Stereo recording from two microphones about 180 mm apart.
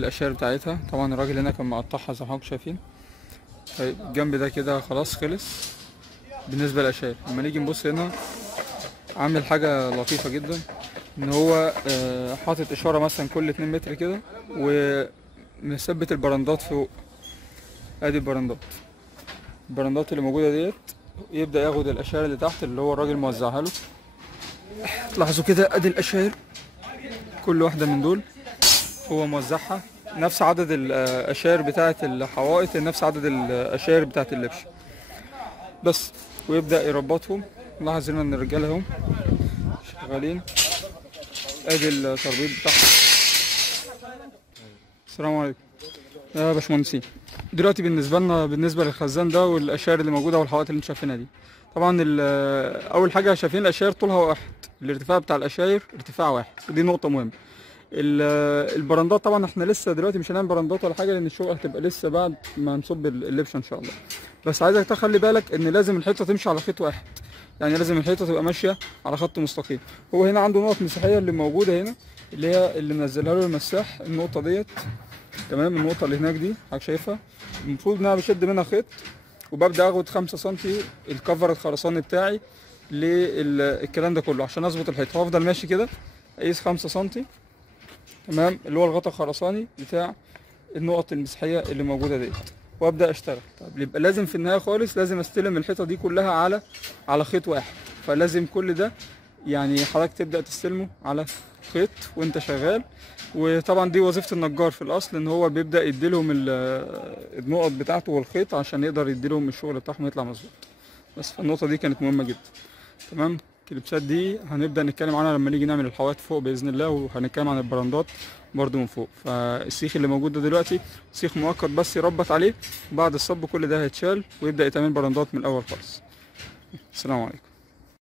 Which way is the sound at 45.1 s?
Centre (ahead or behind).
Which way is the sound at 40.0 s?
Centre (ahead or behind).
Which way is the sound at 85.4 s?
Centre (ahead or behind).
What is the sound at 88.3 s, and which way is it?
Speech, 5° left (ahead or behind).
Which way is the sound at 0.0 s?
Centre (ahead or behind).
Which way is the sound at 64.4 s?
15° left (ahead or behind).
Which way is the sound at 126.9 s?
Centre (ahead or behind).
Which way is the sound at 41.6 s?
Centre (ahead or behind).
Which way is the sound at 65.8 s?
5° left (ahead or behind).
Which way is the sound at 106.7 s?
5° left (ahead or behind).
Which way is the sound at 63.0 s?
25° left (ahead or behind).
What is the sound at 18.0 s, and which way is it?
Speech, 5° right (ahead or behind).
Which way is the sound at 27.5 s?
5° left (ahead or behind).